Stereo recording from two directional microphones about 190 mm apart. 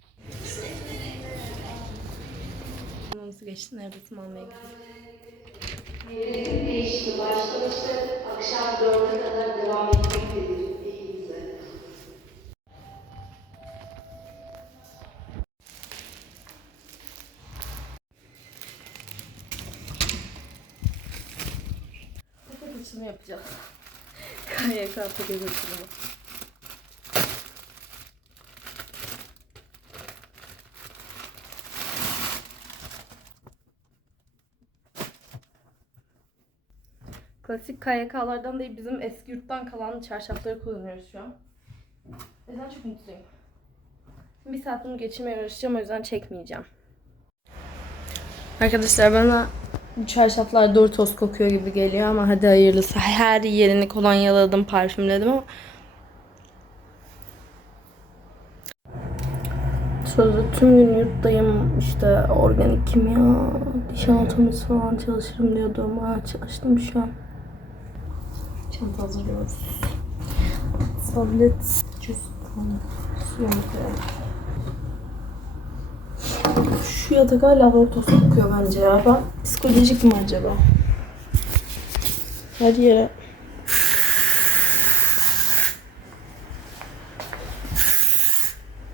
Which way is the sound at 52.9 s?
5° left (ahead or behind).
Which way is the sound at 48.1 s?
10° left (ahead or behind).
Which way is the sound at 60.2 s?
5° right (ahead or behind).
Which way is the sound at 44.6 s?
5° right (ahead or behind).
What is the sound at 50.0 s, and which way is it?
A woman's voice, 30° left (ahead or behind).